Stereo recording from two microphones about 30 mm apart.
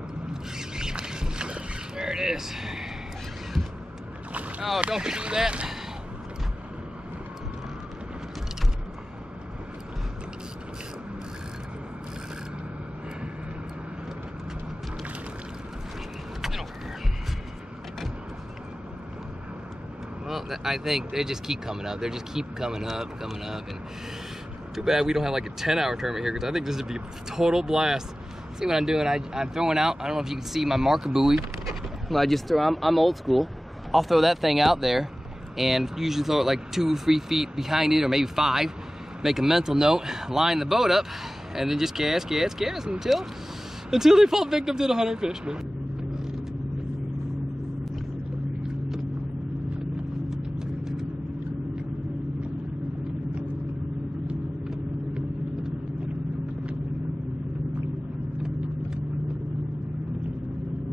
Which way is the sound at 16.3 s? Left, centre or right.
Centre.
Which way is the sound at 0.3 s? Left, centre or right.
Right.